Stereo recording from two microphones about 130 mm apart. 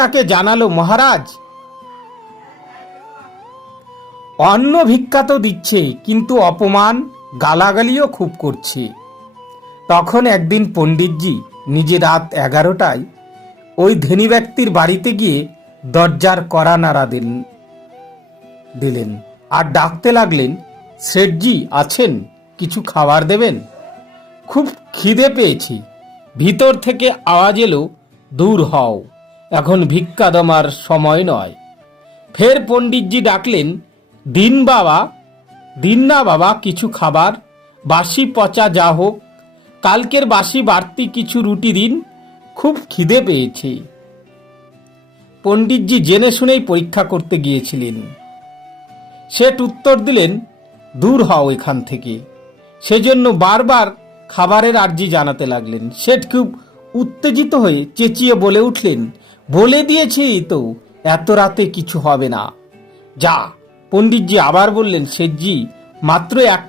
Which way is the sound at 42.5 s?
30° left (ahead or behind).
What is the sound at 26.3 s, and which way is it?
Speech, 50° left (ahead or behind).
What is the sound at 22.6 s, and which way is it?
Speech, 25° left (ahead or behind).